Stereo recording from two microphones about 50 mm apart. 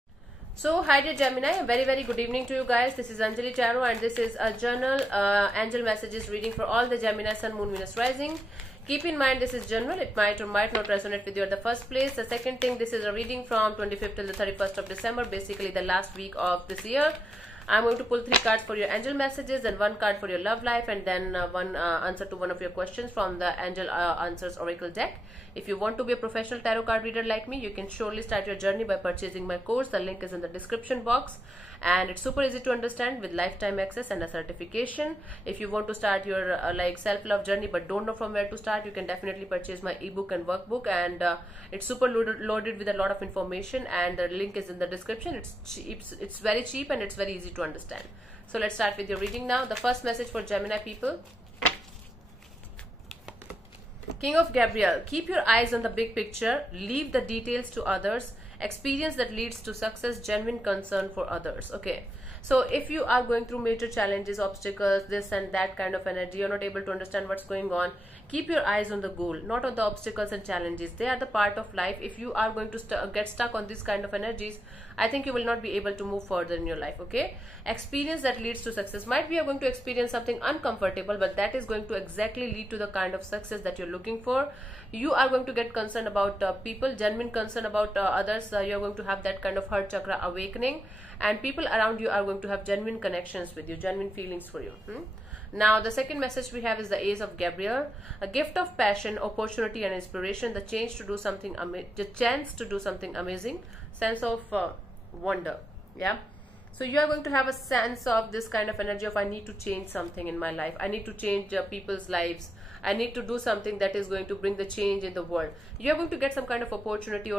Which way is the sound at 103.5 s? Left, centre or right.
Centre.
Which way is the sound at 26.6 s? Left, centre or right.
Centre.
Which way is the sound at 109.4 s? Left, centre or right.
Left.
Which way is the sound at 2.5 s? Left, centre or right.
Centre.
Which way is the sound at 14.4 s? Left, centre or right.
Centre.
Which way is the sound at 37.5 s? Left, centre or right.
Centre.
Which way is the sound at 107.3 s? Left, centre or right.
Centre.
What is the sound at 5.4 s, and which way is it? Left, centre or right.
Speech, centre.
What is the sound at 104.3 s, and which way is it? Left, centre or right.
Speech, left.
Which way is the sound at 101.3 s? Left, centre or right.
Centre.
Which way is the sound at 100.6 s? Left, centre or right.
Centre.